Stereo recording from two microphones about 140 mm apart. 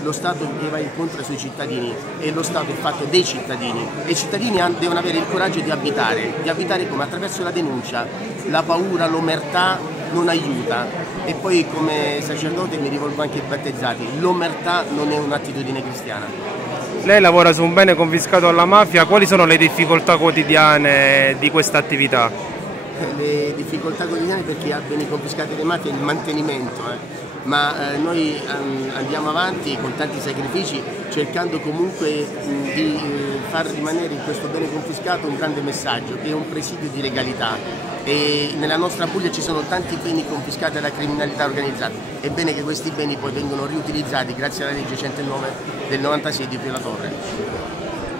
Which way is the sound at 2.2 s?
10° left (ahead or behind).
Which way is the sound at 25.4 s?
5° left (ahead or behind).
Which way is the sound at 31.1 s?
15° left (ahead or behind).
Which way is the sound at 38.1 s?
15° left (ahead or behind).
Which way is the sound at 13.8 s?
15° left (ahead or behind).